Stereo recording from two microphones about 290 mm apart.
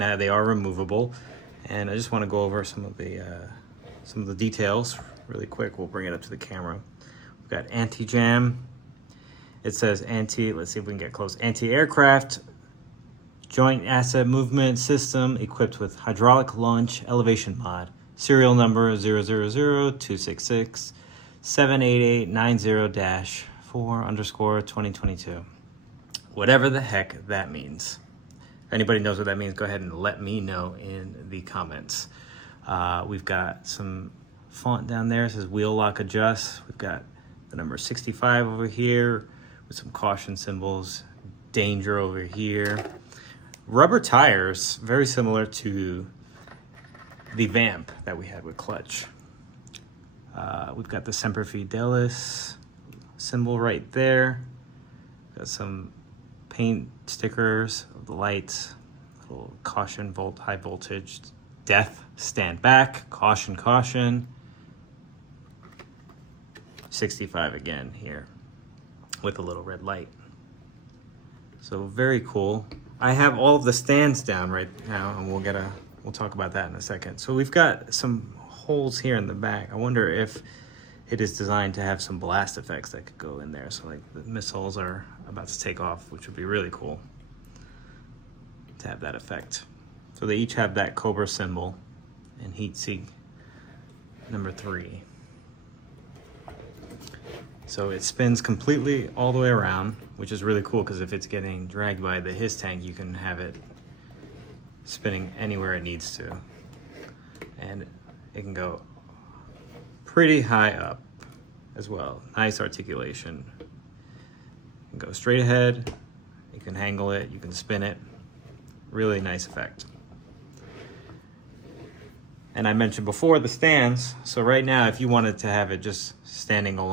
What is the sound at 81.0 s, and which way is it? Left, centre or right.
Speech, centre.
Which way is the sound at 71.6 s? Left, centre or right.
Centre.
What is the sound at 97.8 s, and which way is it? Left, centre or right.
Speech, right.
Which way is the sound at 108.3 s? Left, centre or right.
Right.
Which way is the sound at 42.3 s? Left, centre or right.
Centre.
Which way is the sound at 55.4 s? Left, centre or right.
Right.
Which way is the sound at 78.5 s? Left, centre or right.
Centre.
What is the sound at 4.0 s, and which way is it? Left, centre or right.
Speech, right.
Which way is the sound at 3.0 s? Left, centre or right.
Right.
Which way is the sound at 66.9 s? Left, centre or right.
Centre.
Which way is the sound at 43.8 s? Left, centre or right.
Centre.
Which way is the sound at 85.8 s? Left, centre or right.
Right.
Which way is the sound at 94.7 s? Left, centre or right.
Right.